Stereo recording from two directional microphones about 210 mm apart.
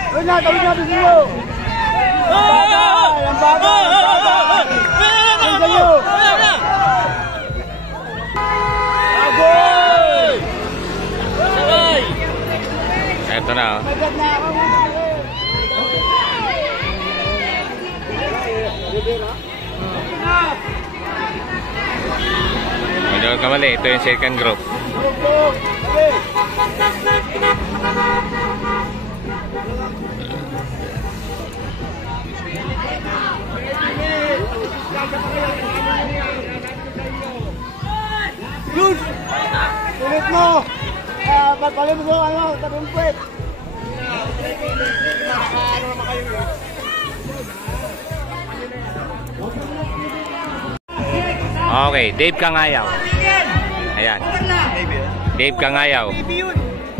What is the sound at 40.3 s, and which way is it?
Speech, 35° right (ahead or behind).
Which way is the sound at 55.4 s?
5° right (ahead or behind).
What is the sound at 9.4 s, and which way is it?
Crowd, 25° right (ahead or behind).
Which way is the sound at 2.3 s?
25° right (ahead or behind).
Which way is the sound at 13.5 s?
5° left (ahead or behind).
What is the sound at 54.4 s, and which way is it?
Speech, 55° right (ahead or behind).